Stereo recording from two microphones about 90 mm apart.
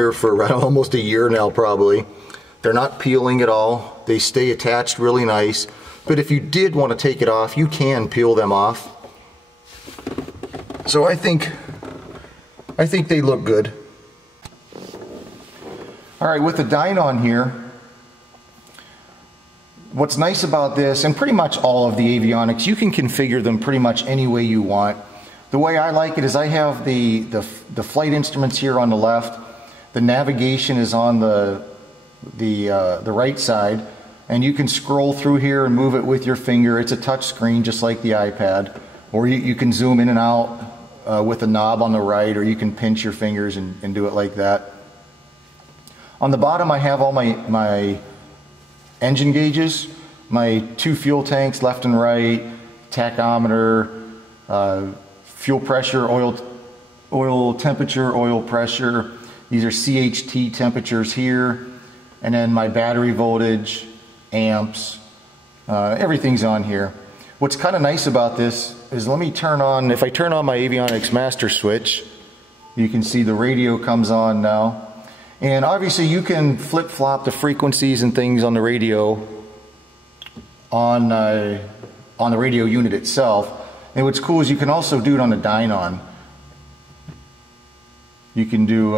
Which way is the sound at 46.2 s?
20° right (ahead or behind).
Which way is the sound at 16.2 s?
20° right (ahead or behind).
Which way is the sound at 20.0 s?
20° right (ahead or behind).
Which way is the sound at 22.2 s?
20° right (ahead or behind).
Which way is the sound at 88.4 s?
20° right (ahead or behind).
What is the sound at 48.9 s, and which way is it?
A man's voice, 25° right (ahead or behind).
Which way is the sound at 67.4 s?
25° right (ahead or behind).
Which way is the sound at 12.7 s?
5° left (ahead or behind).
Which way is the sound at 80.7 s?
15° right (ahead or behind).